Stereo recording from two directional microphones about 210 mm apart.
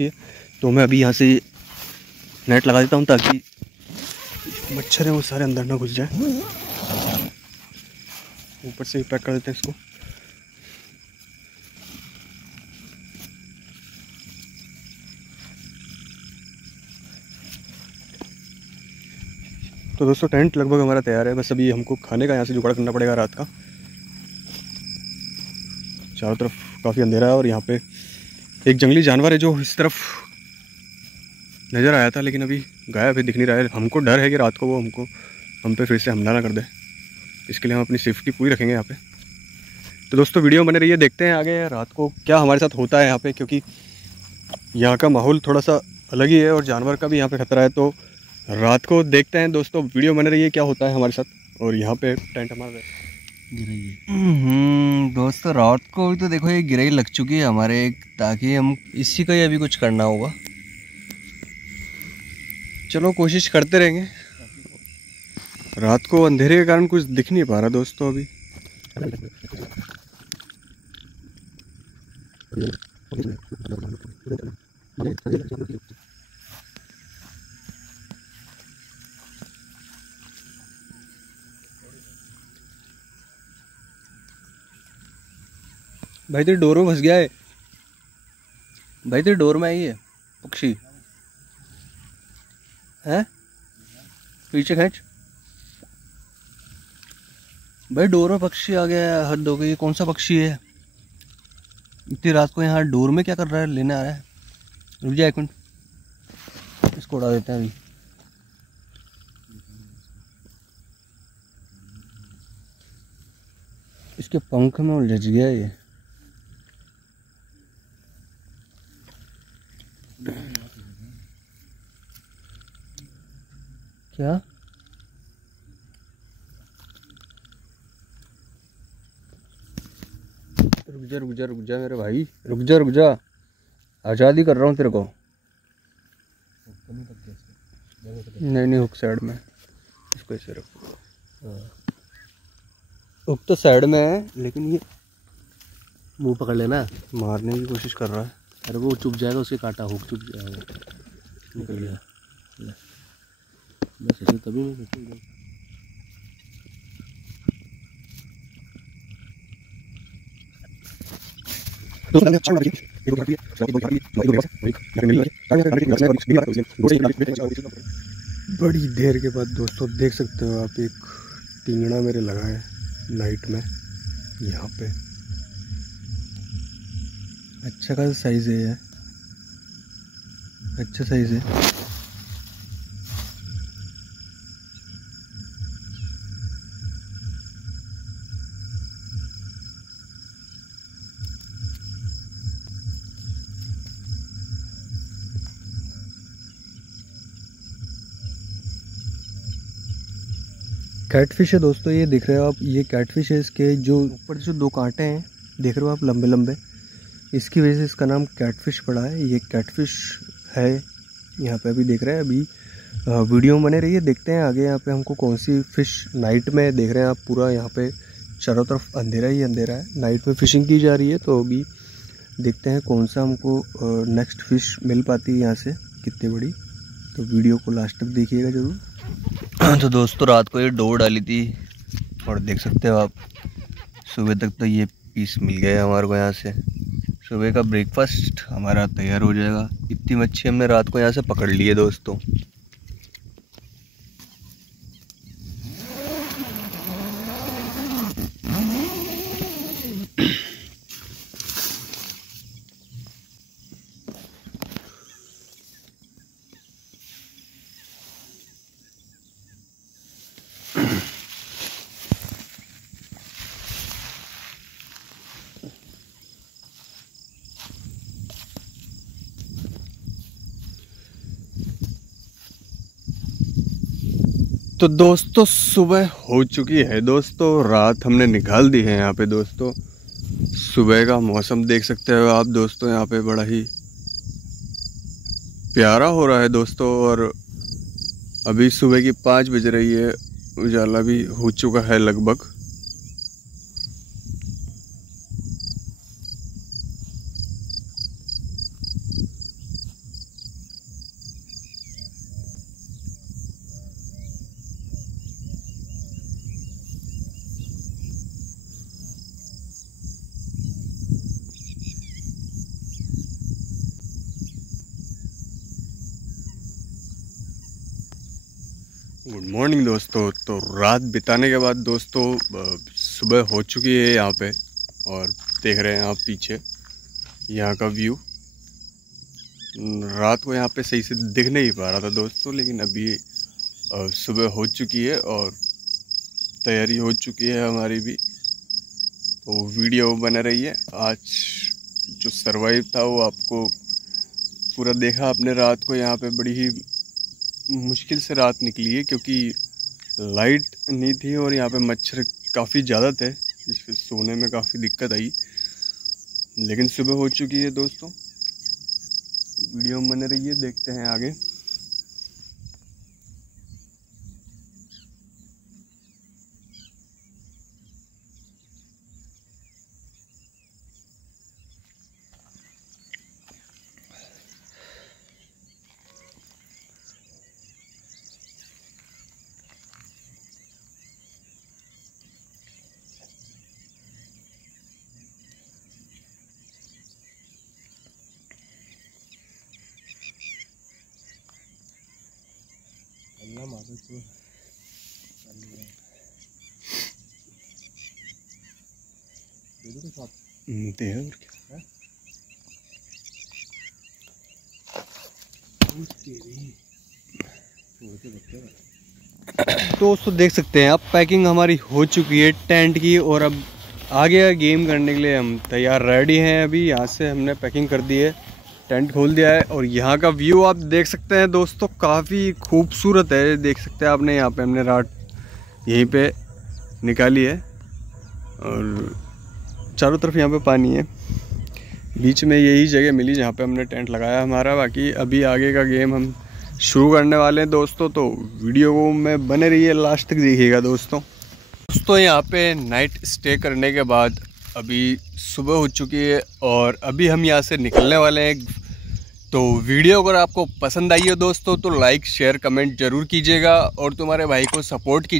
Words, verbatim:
तो मैं अभी यहाँ से नेट लगा देता हूँ ताकि मच्छर हैं वो सारे अंदर ना घुस जाए। ऊपर से ही पैक कर देते हैं इसको। तो दोस्तों टेंट लगभग हमारा तैयार है, बस अभी हमको खाने का यहाँ से जुगाड़ करना पड़ेगा रात का। चारों तरफ काफ़ी अंधेरा है और यहाँ पे एक जंगली जानवर है जो इस तरफ नज़र आया था लेकिन अभी गायब है, दिख नहीं रहा है। हमको डर है कि रात को वो हमको हम पे फिर से हमला ना कर दे, इसके लिए हम अपनी सेफ्टी पूरी रखेंगे यहाँ पे। तो दोस्तों वीडियो बने रही है, देखते हैं आगे रात को क्या हमारे साथ होता है यहाँ पे, क्योंकि यहाँ का माहौल थोड़ा सा अलग ही है और जानवर का भी यहाँ पे खतरा है। तो रात को देखते हैं दोस्तों, वीडियो बने रही है क्या होता है हमारे साथ। और यहाँ पे टेंट हमारा गिरई दोस्तों रात को भी तो देखो ये गिरई लग चुकी है हमारे, ताकि हम इसी का ही अभी कुछ करना होगा। चलो कोशिश करते रहेंगे। रात को अंधेरे के कारण कुछ दिख नहीं पा रहा दोस्तों अभी। भाई तेरे डोर में फंस गया है, भाई तेरे डोर में आई है पक्षी है, पीछे खींच भाई, डोर में पक्षी आ गया है। हद हो गई, कौन सा पक्षी है इतनी रात को यहाँ डोर में क्या कर रहा है, लेने आ रहा है। रुक जा एक मिनट, इसको उड़ा देते हैं अभी। इसके पंख में उलझ गया ये। क्या रुक जा रुक जा रुक जा मेरे भाई, रुक जा रुक जा, आज़ादी कर रहा हूँ तेरे को। नहीं नहीं हुक साइड में, इसको ऐसे रखो। हुक तो साइड में है लेकिन ये मुंह पकड़ लेना, मारने की कोशिश कर रहा है। अरे वो चुप जाएगा, उसके काटा हुक चुप जाएगा, निकल गया बस ऐसे तभी नहीं निकल। बड़ी देर के बाद दोस्तों देख सकते हो आप, एक टींगड़ा मेरे लगा है नाइट में यहाँ पे। अच्छा खासा साइज है ये, अच्छा साइज है। कैटफिश है दोस्तों, ये देख रहे हो आप, ये कैटफिश है। इसके जो ऊपर जो दो कांटे हैं देख रहे हो आप लंबे लंबे, इसकी वजह से इसका नाम कैटफिश पड़ा है। ये कैटफिश है यहाँ पे अभी देख रहे हैं। अभी वीडियो में बने रही है, देखते हैं आगे यहाँ पे हमको कौन सी फ़िश नाइट में देख रहे हैं आप। पूरा यहाँ पे चारों तरफ अंधेरा ही अंधेरा है, नाइट में फ़िशिंग की जा रही है। तो अभी देखते हैं कौन सा हमको नेक्स्ट फ़िश मिल पाती है यहाँ से, कितनी बड़ी। तो वीडियो को लास्ट तक देखिएगा ज़रूर। तो दोस्तों रात को ये डोर डाली थी और देख सकते हो आप सुबह तक तो ये पीस मिल गया हमारे को। यहाँ से सुबह का ब्रेकफास्ट हमारा तैयार हो जाएगा। इतनी मच्छी हमने रात को यहाँ से पकड़ ली है दोस्तों। तो दोस्तों सुबह हो चुकी है दोस्तों, रात हमने निकाल दी है यहाँ पे दोस्तों। सुबह का मौसम देख सकते हो आप दोस्तों, यहाँ पे बड़ा ही प्यारा हो रहा है दोस्तों। और अभी सुबह की पाँच बज रही है, उजाला भी हो चुका है लगभग। गुड मॉर्निंग दोस्तों। तो रात बिताने के बाद दोस्तों सुबह हो चुकी है यहाँ पे, और देख रहे हैं आप पीछे यहाँ का व्यू। रात को यहाँ पे सही से दिख नहीं पा रहा था दोस्तों, लेकिन अभी सुबह हो चुकी है और तैयारी हो चुकी है हमारी भी। तो वीडियो बना रही है। आज जो सर्वाइव था वो आपको पूरा देखा आपने। रात को यहाँ पे बड़ी ही मुश्किल से रात निकली है, क्योंकि लाइट नहीं थी और यहाँ पे मच्छर काफ़ी ज़्यादा थे, जिससे सोने में काफ़ी दिक्कत आई। लेकिन सुबह हो चुकी है दोस्तों। वीडियो में बने रहिए, देखते हैं आगे। दे और क्या दोस्तों देख सकते हैं आप, पैकिंग हमारी हो चुकी है टेंट की, और अब आगे गेम करने के लिए हम तैयार रेडी हैं। अभी यहाँ से हमने पैकिंग कर दी है, टेंट खोल दिया है, और यहाँ का व्यू आप देख सकते हैं दोस्तों, काफ़ी खूबसूरत है। देख सकते हैं आपने, यहाँ पे हमने रात यहीं पे निकाली है, और चारों तरफ यहाँ पे पानी है। बीच में यही जगह मिली जहाँ पे हमने टेंट लगाया हमारा। बाकी अभी आगे का गेम हम शुरू करने वाले हैं दोस्तों, तो वीडियो को में बने रहिए, लास्ट तक देखिएगा दोस्तों। दोस्तों यहाँ पे नाइट स्टे करने के बाद अभी सुबह हो चुकी है, और अभी हम यहाँ से निकलने वाले हैं। तो वीडियो अगर आपको पसंद आई हो दोस्तों, तो लाइक शेयर कमेंट ज़रूर कीजिएगा, और तुम्हारे भाई को सपोर्ट कीजिए।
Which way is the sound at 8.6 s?
Centre (ahead or behind).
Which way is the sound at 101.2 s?
15° right (ahead or behind).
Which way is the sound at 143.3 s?
25° left (ahead or behind).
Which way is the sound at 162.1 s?
35° right (ahead or behind).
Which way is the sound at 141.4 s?
15° right (ahead or behind).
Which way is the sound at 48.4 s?
15° left (ahead or behind).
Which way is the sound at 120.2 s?
10° right (ahead or behind).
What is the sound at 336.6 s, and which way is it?
Cricket, centre (ahead or behind).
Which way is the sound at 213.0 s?
Centre (ahead or behind).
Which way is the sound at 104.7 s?
10° right (ahead or behind).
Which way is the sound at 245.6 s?
15° left (ahead or behind).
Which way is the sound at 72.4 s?
35° left (ahead or behind).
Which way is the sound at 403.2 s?
20° left (ahead or behind).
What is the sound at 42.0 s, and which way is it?
Speech, 5° left (ahead or behind).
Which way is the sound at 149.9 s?
Centre (ahead or behind).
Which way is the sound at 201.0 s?
5° right (ahead or behind).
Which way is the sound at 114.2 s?
20° right (ahead or behind).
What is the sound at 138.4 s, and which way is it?
Speech, 20° right (ahead or behind).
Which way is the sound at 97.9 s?
10° right (ahead or behind).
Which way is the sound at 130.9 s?
15° right (ahead or behind).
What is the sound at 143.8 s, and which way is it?
Speech, 20° left (ahead or behind).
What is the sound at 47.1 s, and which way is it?
Speech, 5° left (ahead or behind).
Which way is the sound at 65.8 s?
5° left (ahead or behind).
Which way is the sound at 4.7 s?
15° left (ahead or behind).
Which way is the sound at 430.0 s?
5° left (ahead or behind).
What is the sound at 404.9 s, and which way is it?
Dog, 15° right (ahead or behind).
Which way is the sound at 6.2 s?
30° left (ahead or behind).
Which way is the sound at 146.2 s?
20° right (ahead or behind).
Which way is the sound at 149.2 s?
20° right (ahead or behind).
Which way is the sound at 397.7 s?
20° left (ahead or behind).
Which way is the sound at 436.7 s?
10° left (ahead or behind).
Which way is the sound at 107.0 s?
15° right (ahead or behind).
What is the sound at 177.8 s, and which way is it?
Speech, 5° right (ahead or behind).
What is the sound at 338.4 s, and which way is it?
Cricket, 40° left (ahead or behind).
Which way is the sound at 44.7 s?
5° left (ahead or behind).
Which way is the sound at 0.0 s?
10° left (ahead or behind).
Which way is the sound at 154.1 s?
30° right (ahead or behind).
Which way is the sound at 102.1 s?
5° right (ahead or behind).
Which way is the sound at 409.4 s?
Centre (ahead or behind).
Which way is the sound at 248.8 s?
30° left (ahead or behind).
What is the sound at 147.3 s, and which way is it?
Speech, 15° left (ahead or behind).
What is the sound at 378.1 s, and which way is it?
Cricket, 25° left (ahead or behind).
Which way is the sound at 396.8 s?
5° left (ahead or behind).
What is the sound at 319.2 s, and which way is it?
Speech, 5° right (ahead or behind).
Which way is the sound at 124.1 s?
20° right (ahead or behind).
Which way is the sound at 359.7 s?
Centre (ahead or behind).